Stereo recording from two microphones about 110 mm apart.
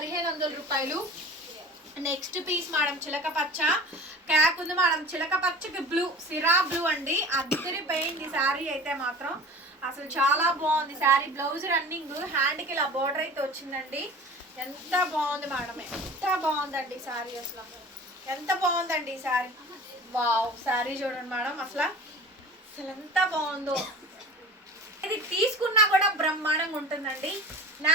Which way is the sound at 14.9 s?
15° right (ahead or behind).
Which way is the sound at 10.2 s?
15° right (ahead or behind).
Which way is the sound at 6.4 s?
20° right (ahead or behind).